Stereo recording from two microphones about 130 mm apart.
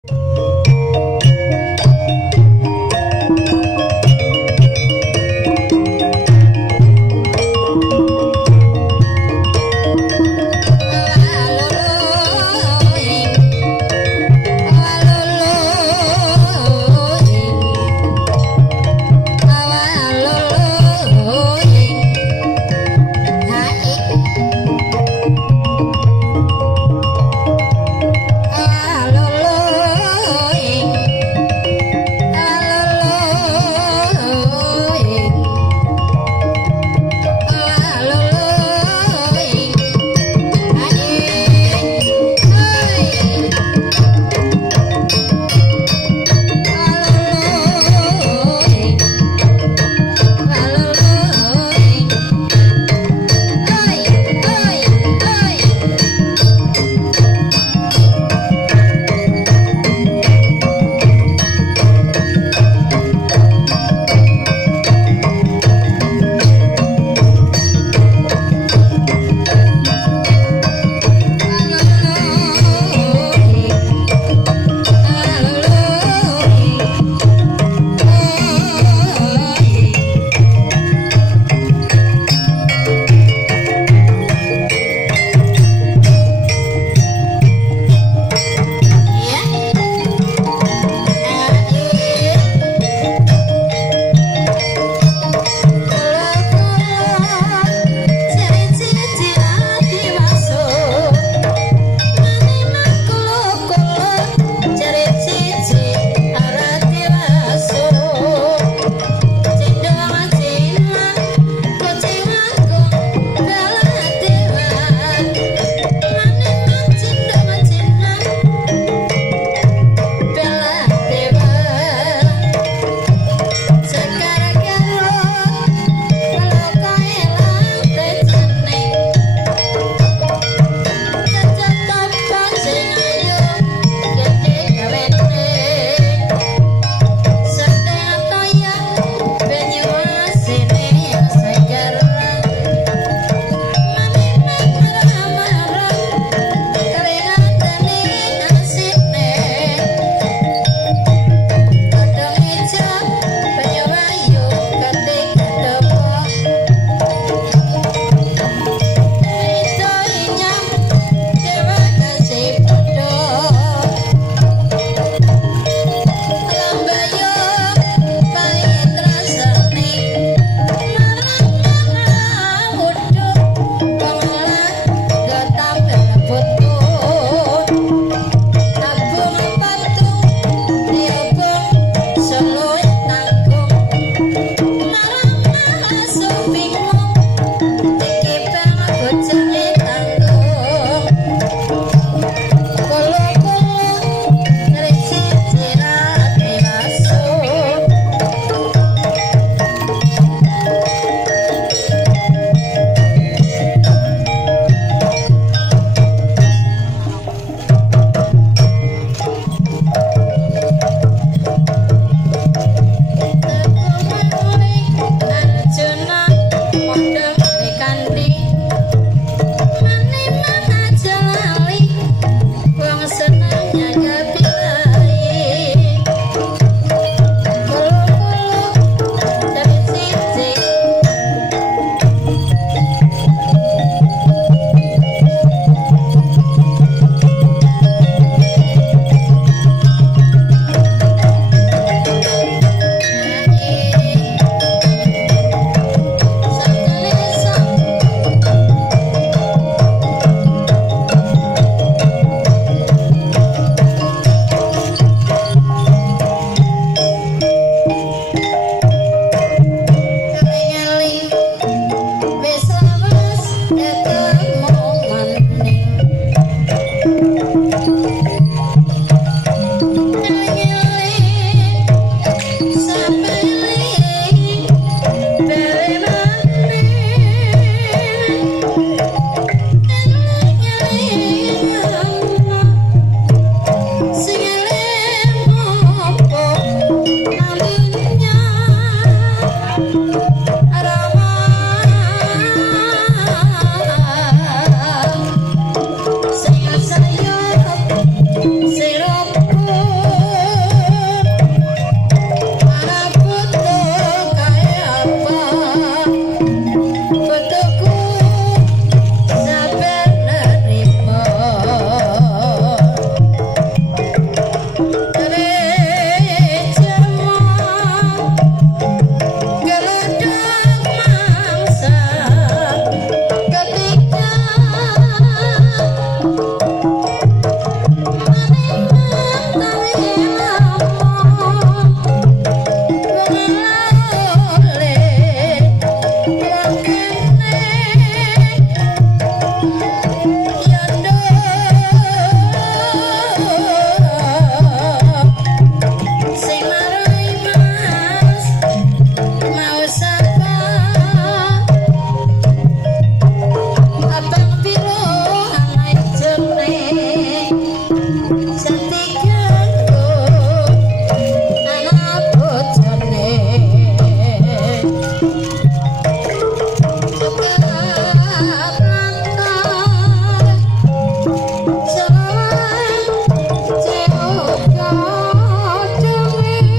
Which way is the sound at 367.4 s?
50° left (ahead or behind).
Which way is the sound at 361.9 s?
45° left (ahead or behind).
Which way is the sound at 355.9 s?
60° left (ahead or behind).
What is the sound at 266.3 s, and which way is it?
Music, 90° left.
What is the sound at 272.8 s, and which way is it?
Music, 65° left (ahead or behind).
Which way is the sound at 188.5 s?
55° left (ahead or behind).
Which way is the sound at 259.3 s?
75° left (ahead or behind).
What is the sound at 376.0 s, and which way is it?
Music, 5° right (ahead or behind).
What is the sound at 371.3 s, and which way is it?
Music, 30° left (ahead or behind).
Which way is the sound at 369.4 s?
30° left (ahead or behind).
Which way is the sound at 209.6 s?
60° left (ahead or behind).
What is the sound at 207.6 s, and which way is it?
Music, 55° left (ahead or behind).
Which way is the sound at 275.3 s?
65° left (ahead or behind).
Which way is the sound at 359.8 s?
70° left (ahead or behind).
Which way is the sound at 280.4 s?
70° left (ahead or behind).